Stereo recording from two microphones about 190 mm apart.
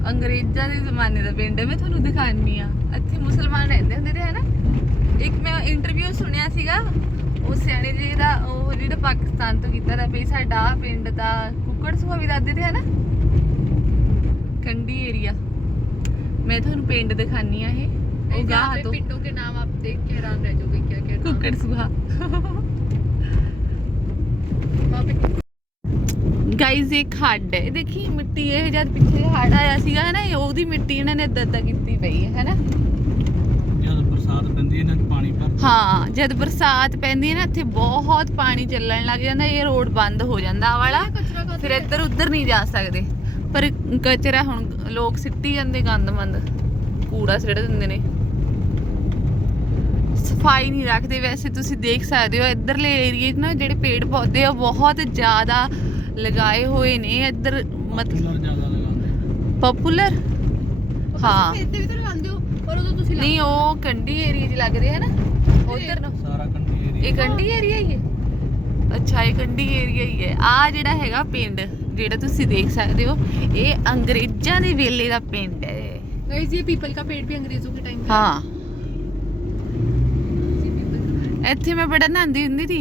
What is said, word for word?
ਅੰਗਰੇਜ਼ਾਂ ਦੇ ਜ਼ਮਾਨੇ ਦਾ ਪਿੰਡ ਹੈ। ਮੈਂ ਤੁਹਾਨੂੰ ਦਿਖਾਣੀ ਆ, ਇੱਥੇ ਮੁਸਲਮਾਨ ਰਹਿੰਦੇ ਹੁੰਦੇ ਤੇ ਹੈ ਨਾ। ਇੱਕ ਮੈਂ ਇੰਟਰਵਿਊ ਸੁਣਿਆ ਸੀਗਾ ਉਹ ਸਿਆਣੇ ਜੀ ਦਾ, ਉਹ ਜਿਹੜਾ ਪਾਕਿਸਤਾਨ ਤੋਂ ਕੀਤਾ ਦਾ ਵੀ ਸਾਡਾ ਪਿੰਡ ਦਾ ਕੁੱਕੜ ਸੁਹਾ ਵੀ ਦੱਸਦੇ ਤੇ ਹੈ ਨਾ, ਕੰਢੀ ਏਰੀਆ। ਮੈਂ ਤੁਹਾਨੂੰ ਪਿੰਡ ਦਿਖਾਣੀ ਆ ਇਹ ਉਹ ਗਾਹ ਤੋਂ। पिंडों के नाम आप देख के हैरान रह जाओगे, क्या क्या कुक्कड़ सुहा। गाइस एक हड है, देखी मिट्टी ये जब पिछले हड़ आया सीगा है ना, ਉਹਦੀ ਮਿੱਟੀ ਇਹਨਾਂ ਨੇ ਇਦਾਂ ਇਦਾਂ ਕੀਤੀ ਪਈ ਹੈ ਨਾ। ਜਦ ਬਰਸਾਤ ਪੈਂਦੀ ਹੈ ਨਾ ਪਾਣੀ ਭਰ, ਹਾਂ ਜਦ ਬਰਸਾਤ ਪੈਂਦੀ ਹੈ ਨਾ ਇੱਥੇ ਬਹੁਤ ਪਾਣੀ ਚੱਲਣ ਲੱਗ ਜਾਂਦਾ। ਇਹ ਰੋਡ ਬੰਦ ਹੋ ਜਾਂਦਾ ਵਾਲਾ, ਫਿਰ ਇੱਧਰ ਉੱਧਰ ਨਹੀਂ ਜਾ ਸਕਦੇ। ਪਰ ਕਚਰਾ ਹੁਣ ਲੋਕ ਸਿੱਟੀ ਜਾਂਦੇ, ਗੰਦ ਮੰਦ ਕੂੜਾ ਸਿੱਟ ਦਿੰਦੇ ਨੇ, ਸਫਾਈ ਨਹੀਂ ਰੱਖਦੇ। ਵੈਸੇ ਤੁਸੀਂ ਦੇਖ ਸਕਦੇ ਹੋ ਇੱਧਰਲੇ ਏਰੀਏ 'ਚ ਨਾ ਜਿਹੜੇ ਪੇੜ ਪੌਦੇ ਆ ਬਹੁਤ ਜ਼ਿਆਦਾ ਲਗਾਏ ਹੋਏ ਨੇ ਇੱਧਰ, ਮਤਲਬ ਪਪੂਲਰ ਹਾਂ ਨਹੀਂ ਉਹ ਕੰਢੀ ਏਰੀਆ 'ਚ ਲੱਗਦੇ ਹੈ ਨਾ ਉਧਰ ਨੂੰ। ਇਹ ਕੰਢੀ ਏਰੀਆ ਹੀ ਹੈ, ਅੱਛਾ ਇਹ ਕੰਢੀ ਏਰੀਆ ਹੀ ਹੈ। ਆ ਜਿਹੜਾ ਹੈਗਾ ਪਿੰਡ ਜਿਹੜਾ ਤੁਸੀਂ ਦੇਖ ਸਕਦੇ ਹੋ ਇਹ ਅੰਗਰੇਜ਼ਾਂ ਦੇ ਵੇਲੇ ਦਾ ਪਿੰਡ ਹੈ। गाइस ये पीपल का पेड़ भी अंग्रेजों के टाइम पे। हाँ ਇੱਥੇ ਮੈਂ ਬੜਾ ਨਹਾਉਂਦੀ ਹੁੰਦੀ ਸੀ।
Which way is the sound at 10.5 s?
15° left (ahead or behind).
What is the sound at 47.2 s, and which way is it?
Speech, 10° right (ahead or behind).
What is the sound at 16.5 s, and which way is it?
Speech, 20° left (ahead or behind).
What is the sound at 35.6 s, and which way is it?
A woman's voice, 5° left (ahead or behind).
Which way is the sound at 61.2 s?
10° right (ahead or behind).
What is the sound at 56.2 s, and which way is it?
Speech, 15° right (ahead or behind).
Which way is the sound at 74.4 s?
10° left (ahead or behind).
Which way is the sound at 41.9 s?
15° left (ahead or behind).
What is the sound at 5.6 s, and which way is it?
Speech, 15° left (ahead or behind).